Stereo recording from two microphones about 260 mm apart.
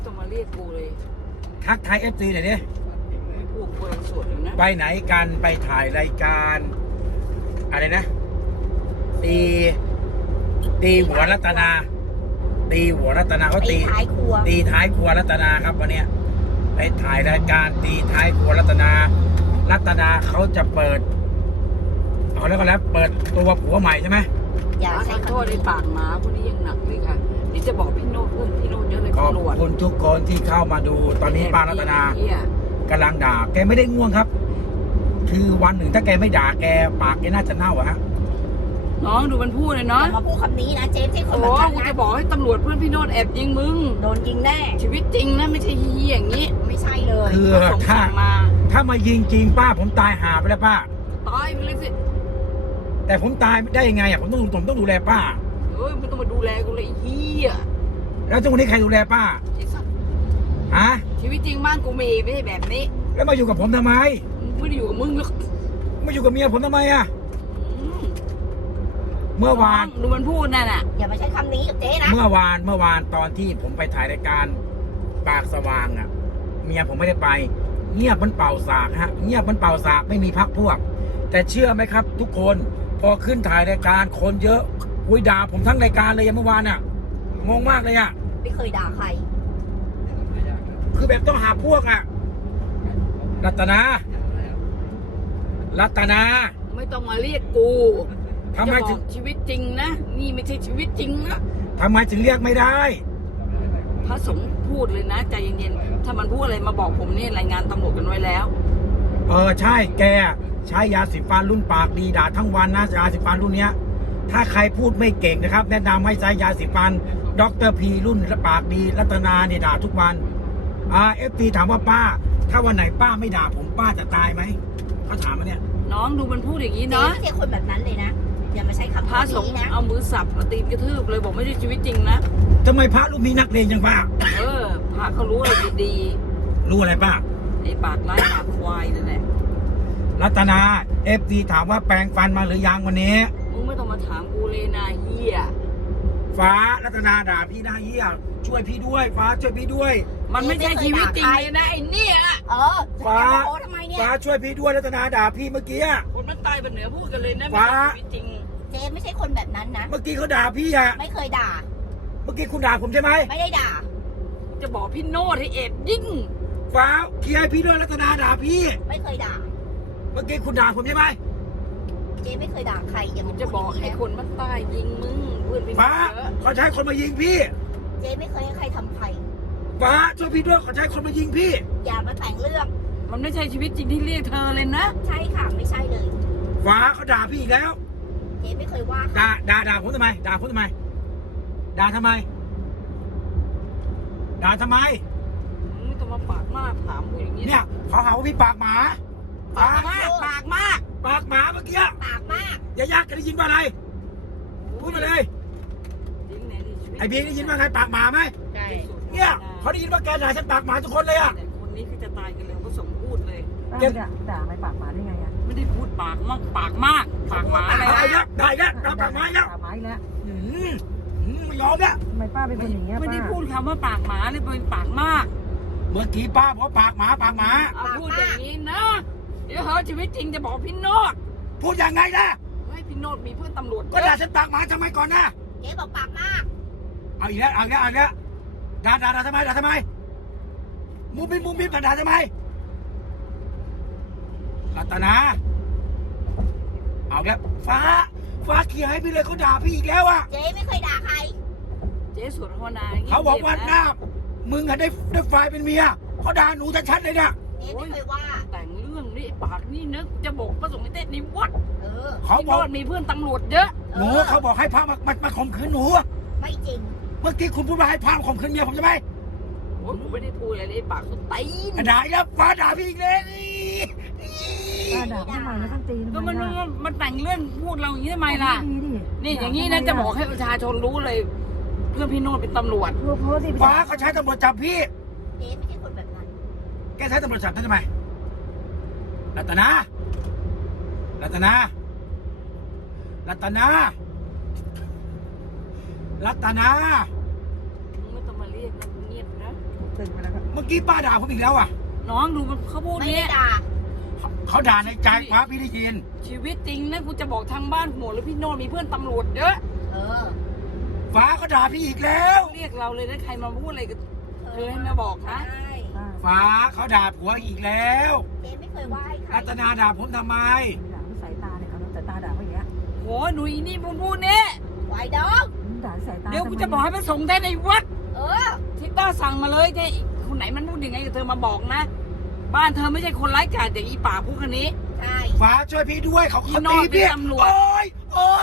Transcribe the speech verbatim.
ต้องมาเรียกกูเลยทักทายเอฟซีหน่อยดิพูดคุยสดอยู่นะไปไหนกันไปถ่ายรายการอะไรนะตีตีหัวรัตนาตีหัวรัตนาเขาตีท้ายครัวตีท้ายครัวรัตนาครับวันนี้ไปถ่ายรายการตีท้ายครัวรัตนารัตนาเขาจะเปิดเอาแล้วก็แล้วเปิดตัวผัวใหม่ใช่ไหมอย่าใช้โทษในปากหมาคนนี้ยังหนักเลยค่ะนี่จะบอกพี่โน้ตเพื่อนพี่โน้ตเยอะเลยขอบคุณทุกคนที่เข้ามาดูตอนนี้ป้ารัตนากำลังด่าแกไม่ได้ง่วงครับคือวันหนึ่งถ้าแกไม่ด่าแกปากแกน่าจะเน่าอะฮะน้องดูมันพูดเลยเนาะมาพูดคำนี้นะเจ๊ที่คนแบบนั้นนะจะบอกให้ตำรวจเพื่อนพี่โน้ตแอบยิงมึงโดนยิงแน่ชีวิตจริงนะไม่ใช่ฮีอย่างนี้ไม่ใช่เลยคือถ้ามาถ้ามายิงจริงป้าผมตายหาไปแล้วป้าตายไปเลยสิแต่ผมตายได้ยังไงอ่ะผมต้องผมต้องดูแลป้าเฮ้ยไม่ต้องมาดูแลกูเลยฮีอ่ะแล้วทุกวันนี้ใครดูแลป้าฮะชีวิตจริงบ้านกูมีไม่ใช่แบบนี้แล้วมาอยู่กับผมทำไมไม่ได้อยู่กับมึงหรอกมาอยู่กับเมียผมทำไมอ่ะเมื่อวานดูมันพูดนั่นน่ะอย่ามาใช้คำนี้กับเจ๊นะเมื่อวานเมื่อวานตอนที่ผมไปถ่ายรายการปากสว่างอ่ะเมียผมไม่ได้ไปเงียบมันเป่าสากฮะเงียบมันเป่าสากไม่มีพักพวกแต่เชื่อไหมครับทุกคนพอขึ้นถ่ายรายการคนเยอะอุ้ยด่าผมทั้งรายการเลยเมื่อวานอ่ะงงมากเลยอ่ะไม่เคยด่าใครคือแบบต้องหาพวกอ่ะรัตนารัตนาไม่ต้องมาเรียกกูทำไมถึงชีวิตจริงนะนี่ไม่ใช่ชีวิตจริงนะทำไมถึงเรียกไม่ได้พระสงฆ์พูดเลยนะใจเย็นๆถ้ามันพูดอะไรมาบอกผมนี่รายงานตำรวจกันไว้แล้วเออใช่แกใช้ยาสีฟันรุ่นปากดีด่าทั้งวันนะยาสีฟันรุ่นเนี้ยถ้าใครพูดไม่เก่งนะครับแนะนำให้ใช้ยาสีฟันด็อกเตอร์พีรุ่นปากดีรัตนาเนี่ยด่าทุกวันอ่าเอฟซีถามว่าป้าถ้าวันไหนป้าไม่ด่าผมป้าจะตายไหมเขาถามมาเนี่ยน้องดูมันพูดอย่างนี้เนาะไม่ใช่คนแบบนั้นเลยนะอย่ามาใช้คำพระสงฆ์นะเอามือสับเอาตีนกระทืบเลยบอกไม่ใช่ชีวิตจริงนะทำไมพระรูปนี้นักเลงจังป้าเออพระเขารู้อะไรดีรู้อะไรป้าไอ้ปากร้ายปากควายนั่นแหละรัตนาเอฟซีถามว่าแปรงฟันมาหรือยังวันนี้มึงไม่ต้องมาถามกูเลยนะเฮียฟ้ารัตนาด่าพี่นะเฮียช่วยพี่ด้วยฟ้าช่วยพี่ด้วยมันไม่ใช่ชีวิตจริงเลยนะไอ้เนี่ยเออฟ้าฟ้าช่วยพี่ด้วยรัตนาด่าพี่เมื่อกี้คนมันตายเป็นเหนือพูดกันเลยนะฟ้าชีวิตจริงเจ๊ไม่ใช่คนแบบนั้นนะเมื่อกี้เขาด่าพี่อะไม่เคยด่าเมื่อกี้คุณด่าผมใช่ไหมไม่ได้ด่าจะบอกพี่โน้ตให้เอ็ดยิ่งฟ้าเคลียร์พี่ด้วยรัตนาด่าพี่ไม่เคยด่าเมื่อกี้คุณด่าผมใช่ไหมเจ๊ไม่เคยด่าใครอย่างจะบอกให้คนมันตายยิงมึงเพื่อนพี่ฟ้าเขาใช้คนมายิงพี่เจ๊ไม่เคยให้ใครทำใครฟ้าช่วยพี่ด้วยเขาใช้คนมายิงพี่อย่ามาแต่งเรื่องมันไม่ใช่ชีวิตจริงที่เรียกเธอเลยนะใช่ค่ะไม่ใช่เลยฟ้าเขาด่าพี่อีกแล้ว เจ๊ไม่เคยว่าด่าด่าด่าผมทำไมด่าผมทำไมด่าทำไมด่าทำไมไม่ต้องมาปากมากถามกูอย่างนี้เนี่ยเขาหาว่าพี่ปากหมาปากมากปากมากปากหมาเมื่อกี้ปากมากอย่ายากกันได้ยินว่าอะไรพูดมาเลยไอ้บีได้ยินว่าไงปากหมาไหมใช่เนี่ยเขาได้ยินว่าแกด่าฉันปากหมาทุกคนเลยอ่ะแต่คนนี้ที่จะตายกันเร็วก็สมพูดเลยแกด่าอะไรปากหมาได้ไงอ่ะไม่ได้พูดปากมากปากมากปากหมาอะไรได้แล้วได้แล้วปากหมาแล้วปากหมาแล้วอืมไม่ยอมเนี่ยทำไมป้าเป็นคนอย่างเงี้ยไม่ได้พูดคำว่าปากหมาเลยเป็นปากมากเมื่อกี้ป้าบอกปากหมาปากหมาพูดอย่างนี้นะเดี๋ยวเหอะชีวิตจริงจะบอกพี่โนดพูดยังไงนะให้พี่โนดมีเพื่อนตำรวจก็ด่าฉันปากหมาทำไมก่อนนะเจ๊บอกปากมากเอาอีกแล้วเอาอีกแล้วเอาอีกแล้วด่าด่าด่าทำไมด่าทำไมมุมมิมมุมมิมด่าทำไมรัตนาเอาแล้วฟ้าฟ้าเขียให้พี่เลยเขาด่าพี่อีกแล้วอ่ะเจ๊ไม่เคยด่าใครเจ๊สวดภาวนาเขาบอกว่าหน้ามึงอะได้ได้ไฟเป็นเมียเขาด่าหนูชัดๆเลยเนี่ยเจ๊ไม่เคยว่าแต่งเรื่องนี่ปากนี่นึกจะบอกพระสงฆ์ในเทศนิวัดเขาบอกมีเพื่อนตำรวจเยอะหนูเขาบอกให้พระมามามาข่มขืนหนูไม่จริงเมื่อกี้คุณพูดว่าให้พระข่มขืนเมียผมใช่ไหมโอ้ยผมไม่ได้พูดอะไรเลยปากเขาตีนด่าแล้วฟ้าด่าพี่อีกเลยป้าด่าทำไมแล้วต้องตีก็มันมันแต่งเรื่องพูดเราอย่างนี้ทำไมล่ะนี่อย่างนี้นะจะบอกให้ประชาชนรู้เลยเพื่อพี่โนดเป็นตำรวจฟ้าเขาใช้ตำรวจจับพี่เจ๊ไม่ใช่คนแบบนั้นแกใช้ตำรวจจับทำไมรัตนารัตนารัตนารัตนาไม่ต้องมาเรียกนะเงียบนะตื่นไปแล้วครับเมื่อกี้ป้าด่าผมอีกแล้วอ่ะน้องดูมันเขาพูดนี้ด่าเขาด่าในใจป้าพี่ได้ยินชีวิตจริงนะกูจะบอกทางบ้านหมดแล้วพี่โนดมีเพื่อนตำรวจเยอะเออฟ้าก็ด่าพี่อีกแล้วเรียกเราเลยนะใครมาพูดอะไรกับเธอให้มาบอกนะฟ้าเขาด่าผัวอีกแล้วเจ๊ไม่เคยว่าใครรัตนาด่าผมทำไมด่าสายตาเนี่ยเอาสายตาด่าเขาอย่างเงี้ยโหหนูอีนี่พูดพูดเนี่ยไหวดองด่าสายตาเดี๋ยวกูจะบอกให้ไปส่งได้ในวัดเออที่ต้าสั่งมาเลยที่คนไหนมันพูดยังไงกับเธอมาบอกนะบ้านเธอไม่ใช่คนไร้กาจอย่างอีป่าพวกนี้ใช่ฟ้าช่วยพี่ด้วยเขาตีพี่โอ้ยโอ้ย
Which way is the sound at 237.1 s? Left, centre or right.
Left.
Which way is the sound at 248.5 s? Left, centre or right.
Left.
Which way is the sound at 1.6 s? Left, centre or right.
Left.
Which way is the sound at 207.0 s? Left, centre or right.
Left.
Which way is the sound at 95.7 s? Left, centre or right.
Left.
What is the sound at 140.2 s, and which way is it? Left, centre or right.
A man's voice, left.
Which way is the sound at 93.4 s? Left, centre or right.
Left.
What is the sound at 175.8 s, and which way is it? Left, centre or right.
Speech, left.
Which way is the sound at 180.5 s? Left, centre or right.
Left.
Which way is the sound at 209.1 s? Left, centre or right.
Left.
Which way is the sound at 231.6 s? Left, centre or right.
Left.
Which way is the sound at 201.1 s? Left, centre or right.
Left.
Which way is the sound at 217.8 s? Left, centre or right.
Left.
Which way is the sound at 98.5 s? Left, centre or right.
Left.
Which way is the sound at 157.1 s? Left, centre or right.
Right.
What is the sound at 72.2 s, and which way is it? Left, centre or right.
A man's voice, left.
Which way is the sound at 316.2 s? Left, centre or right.
Left.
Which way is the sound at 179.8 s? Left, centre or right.
Left.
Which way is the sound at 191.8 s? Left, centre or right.
Left.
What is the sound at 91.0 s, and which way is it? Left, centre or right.
Speech, left.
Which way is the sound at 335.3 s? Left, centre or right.
Left.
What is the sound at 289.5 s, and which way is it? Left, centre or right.
A man's voice, left.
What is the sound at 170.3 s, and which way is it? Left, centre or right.
Speech, left.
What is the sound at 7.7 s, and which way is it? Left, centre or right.
Speech, left.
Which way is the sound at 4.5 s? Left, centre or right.
Left.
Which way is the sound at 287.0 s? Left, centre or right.
Left.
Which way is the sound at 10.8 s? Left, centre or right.
Left.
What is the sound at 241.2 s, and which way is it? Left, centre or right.
A man's voice, left.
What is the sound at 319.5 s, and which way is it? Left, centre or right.
Speech, left.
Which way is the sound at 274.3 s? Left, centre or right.
Left.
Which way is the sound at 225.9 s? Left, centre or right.
Left.